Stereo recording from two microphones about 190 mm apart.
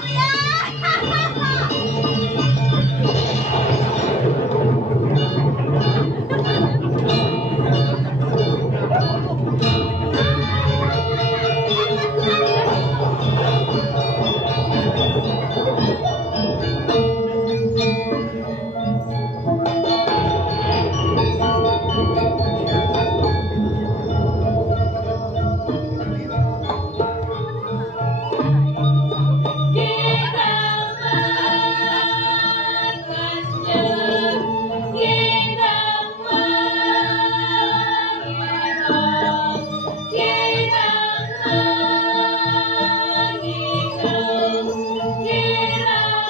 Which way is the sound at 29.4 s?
35° left (ahead or behind).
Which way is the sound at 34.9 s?
35° left (ahead or behind).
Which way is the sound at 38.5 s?
35° left (ahead or behind).